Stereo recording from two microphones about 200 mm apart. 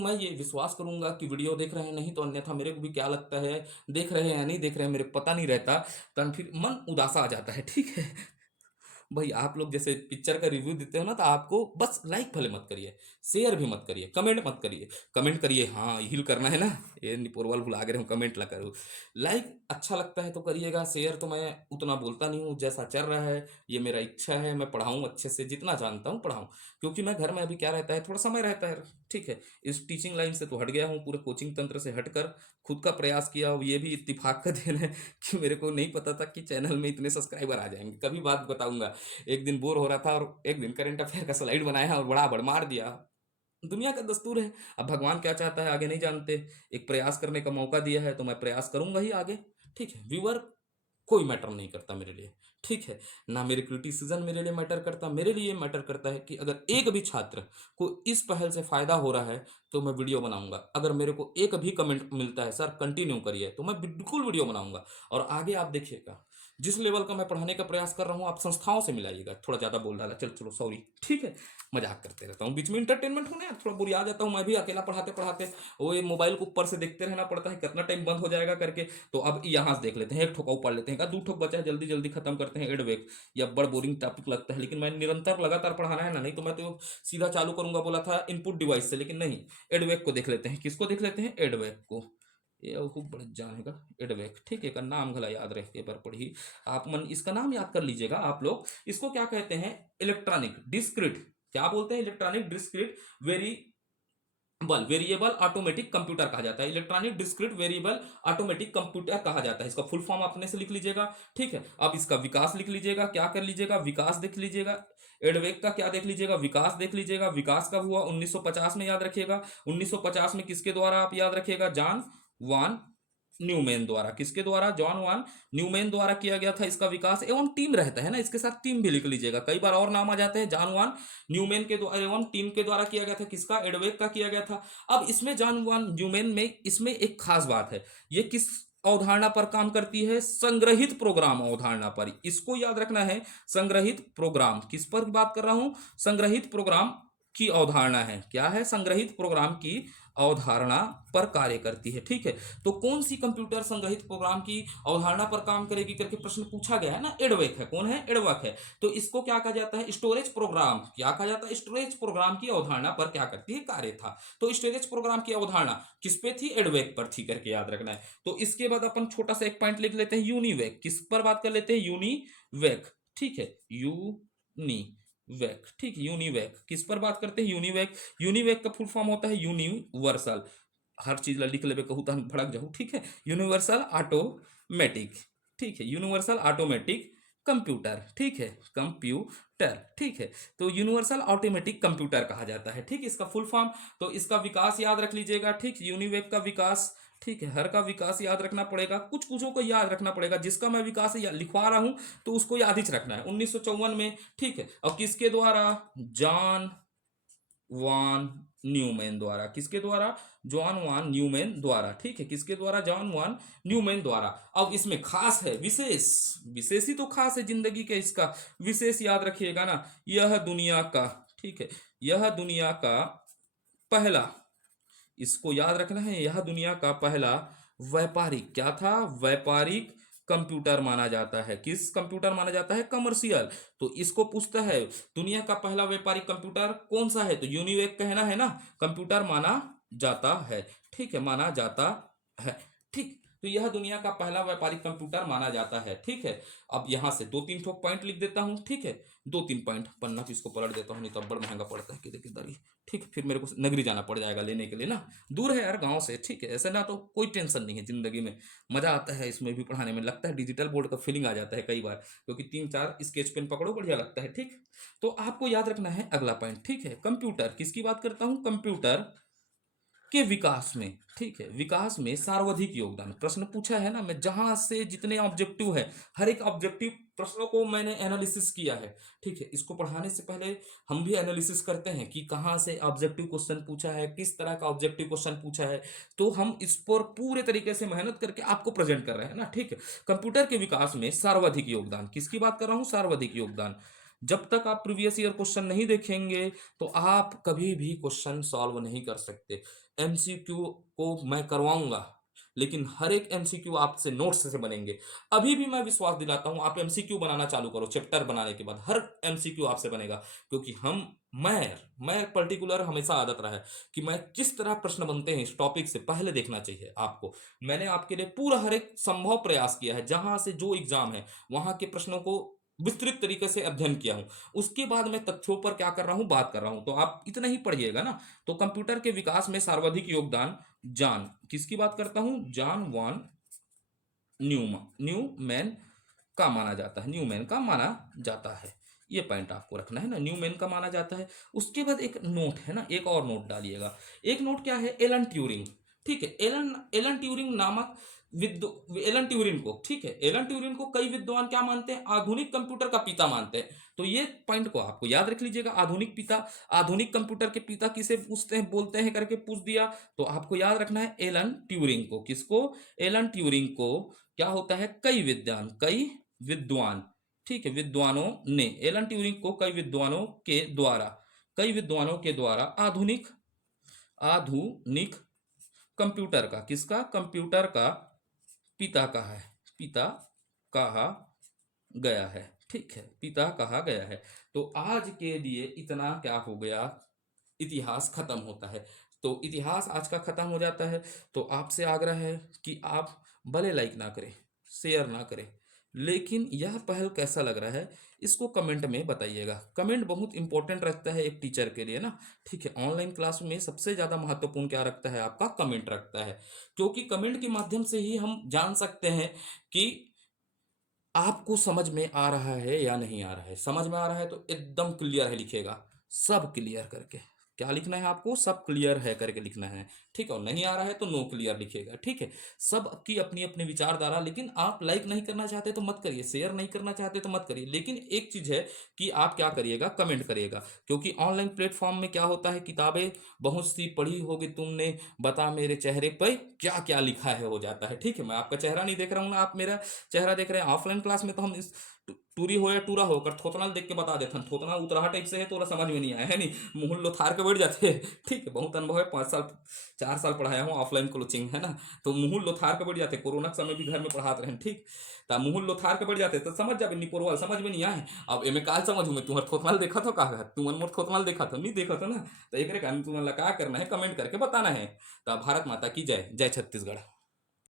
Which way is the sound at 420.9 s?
30° right (ahead or behind).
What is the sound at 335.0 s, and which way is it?
Speech, 55° right (ahead or behind).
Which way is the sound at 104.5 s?
35° right (ahead or behind).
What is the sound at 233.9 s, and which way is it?
Speech, 45° right (ahead or behind).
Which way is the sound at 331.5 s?
55° right (ahead or behind).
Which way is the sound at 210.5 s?
45° right (ahead or behind).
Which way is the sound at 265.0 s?
50° right (ahead or behind).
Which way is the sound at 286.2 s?
50° right (ahead or behind).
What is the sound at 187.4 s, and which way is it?
Speech, 50° right (ahead or behind).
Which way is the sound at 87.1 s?
25° right (ahead or behind).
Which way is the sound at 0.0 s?
30° right (ahead or behind).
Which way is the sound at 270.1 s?
50° right (ahead or behind).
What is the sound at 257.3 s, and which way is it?
Speech, 50° right (ahead or behind).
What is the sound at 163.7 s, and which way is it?
Speech, 30° right (ahead or behind).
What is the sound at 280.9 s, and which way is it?
Speech, 30° right (ahead or behind).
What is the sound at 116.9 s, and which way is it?
A man's voice, 55° right (ahead or behind).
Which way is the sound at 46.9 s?
45° right (ahead or behind).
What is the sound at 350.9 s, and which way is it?
Speech, 35° right (ahead or behind).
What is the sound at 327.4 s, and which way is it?
Speech, 50° right (ahead or behind).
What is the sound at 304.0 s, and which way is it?
Speech, 20° right (ahead or behind).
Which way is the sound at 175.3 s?
50° right (ahead or behind).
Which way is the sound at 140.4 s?
50° right (ahead or behind).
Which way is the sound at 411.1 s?
40° right (ahead or behind).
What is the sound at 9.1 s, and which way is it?
Speech, 45° right (ahead or behind).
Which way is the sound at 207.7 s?
45° right (ahead or behind).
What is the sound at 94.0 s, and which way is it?
Speech, 50° right (ahead or behind).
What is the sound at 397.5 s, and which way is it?
Speech, 45° right (ahead or behind).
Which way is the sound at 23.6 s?
35° right (ahead or behind).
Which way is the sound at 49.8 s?
30° right (ahead or behind).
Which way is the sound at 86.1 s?
40° right (ahead or behind).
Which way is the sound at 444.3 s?
35° right (ahead or behind).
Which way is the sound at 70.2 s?
45° right (ahead or behind).